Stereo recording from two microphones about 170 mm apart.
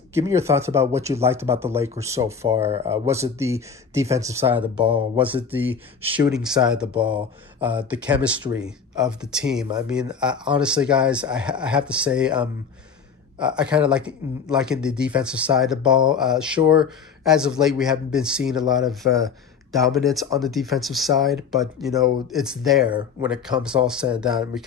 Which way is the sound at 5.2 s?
10° right (ahead or behind).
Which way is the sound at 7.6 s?
10° right (ahead or behind).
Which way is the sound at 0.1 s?
15° right (ahead or behind).